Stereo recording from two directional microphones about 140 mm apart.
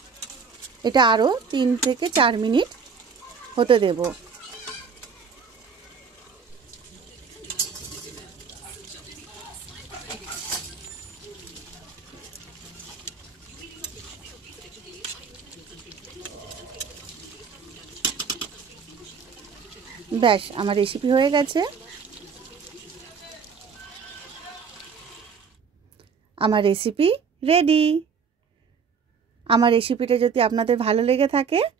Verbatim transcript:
এটা আরও তিন থেকে চার মিনিট হতে দেব। ব্যাস আমার রেসিপি হয়ে গেছে। আমার রেসিপি রেডি। আমার রেসিপিটা যদি আপনাদের ভালো লেগে থাকে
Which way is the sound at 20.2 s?
40° right (ahead or behind).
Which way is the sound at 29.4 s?
35° right (ahead or behind).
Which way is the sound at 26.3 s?
40° right (ahead or behind).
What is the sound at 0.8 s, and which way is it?
Speech, 35° right (ahead or behind).